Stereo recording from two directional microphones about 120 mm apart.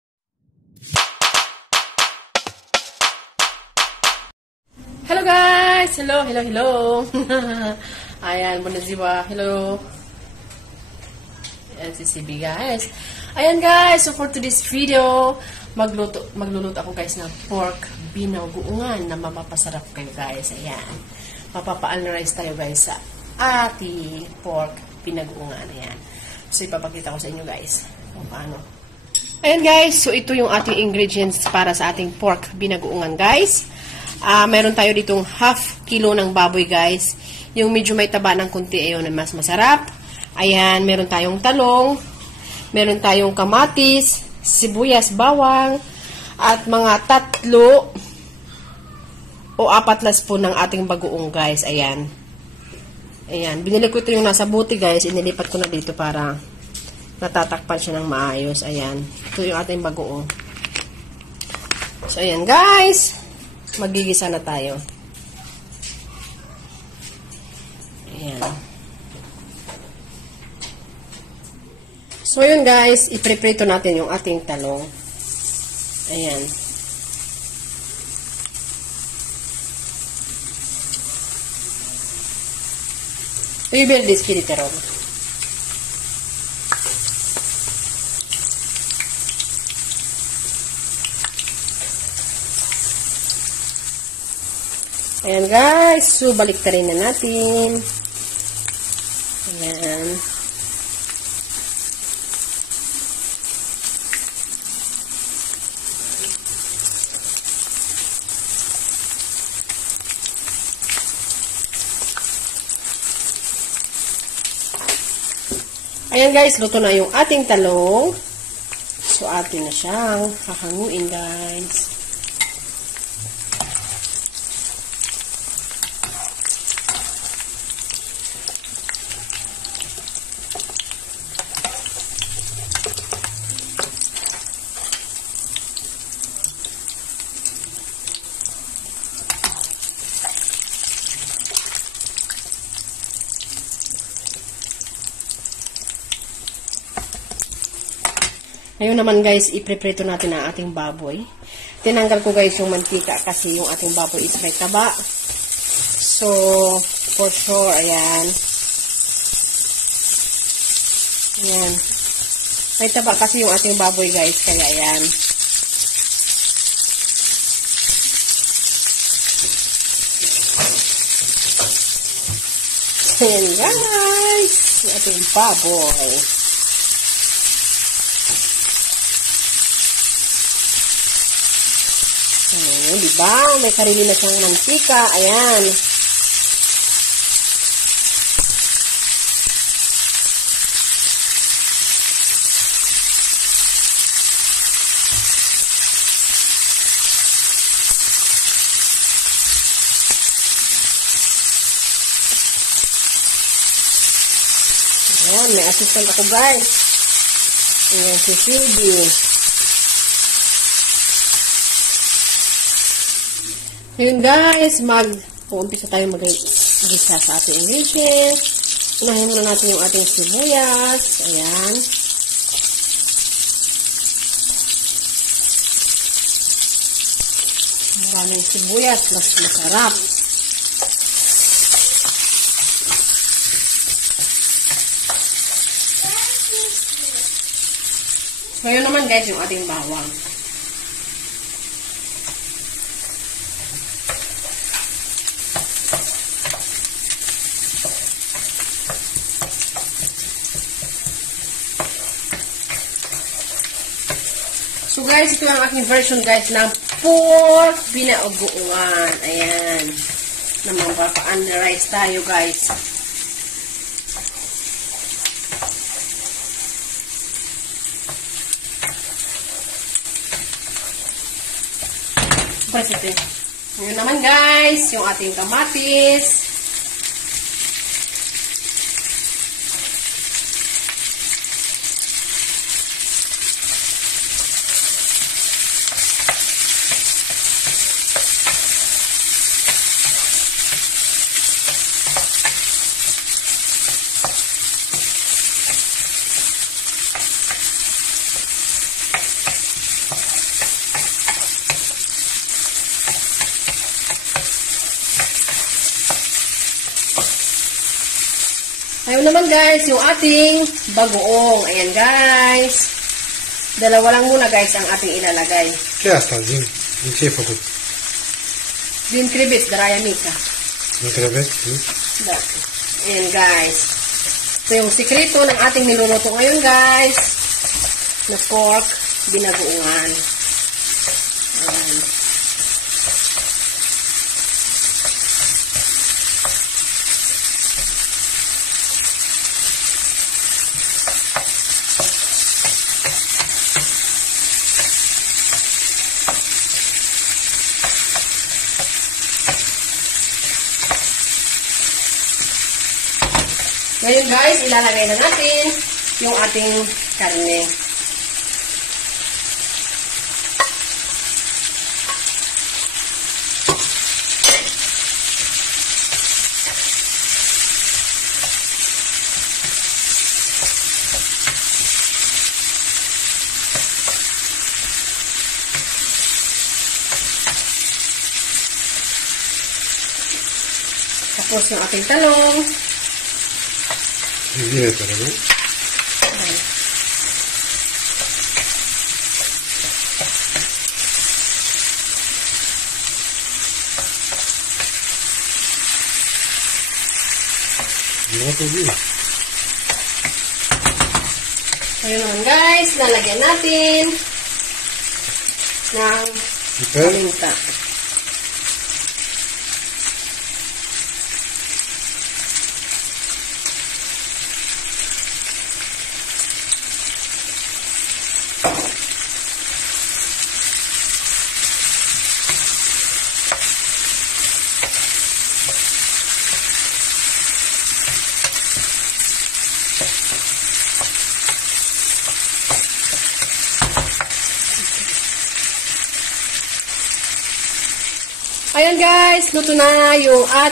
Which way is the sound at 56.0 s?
5° left (ahead or behind).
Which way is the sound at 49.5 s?
10° left (ahead or behind).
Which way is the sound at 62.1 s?
20° left (ahead or behind).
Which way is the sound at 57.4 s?
5° left (ahead or behind).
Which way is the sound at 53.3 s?
15° left (ahead or behind).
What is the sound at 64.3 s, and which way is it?
Speech, 20° left (ahead or behind).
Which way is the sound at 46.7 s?
10° left (ahead or behind).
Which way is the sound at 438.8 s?
20° right (ahead or behind).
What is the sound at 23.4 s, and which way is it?
A woman's voice, 25° left (ahead or behind).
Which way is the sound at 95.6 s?
25° right (ahead or behind).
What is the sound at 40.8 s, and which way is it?
A woman's voice, 10° left (ahead or behind).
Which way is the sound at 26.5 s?
20° left (ahead or behind).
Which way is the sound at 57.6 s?
25° left (ahead or behind).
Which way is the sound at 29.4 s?
Centre (ahead or behind).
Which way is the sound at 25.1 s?
15° left (ahead or behind).